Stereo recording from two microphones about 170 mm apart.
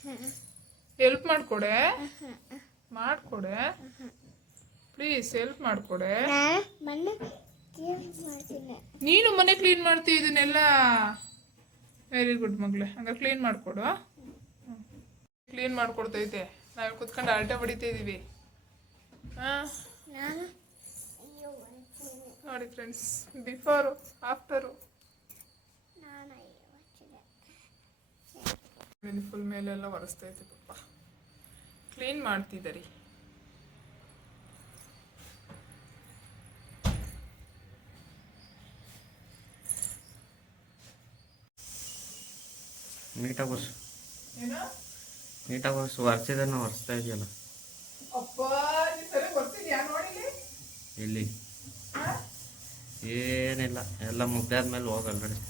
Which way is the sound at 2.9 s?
20° right (ahead or behind).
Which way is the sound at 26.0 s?
40° right (ahead or behind).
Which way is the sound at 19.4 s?
Centre (ahead or behind).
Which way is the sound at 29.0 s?
15° right (ahead or behind).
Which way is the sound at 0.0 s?
20° left (ahead or behind).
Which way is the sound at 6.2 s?
20° left (ahead or behind).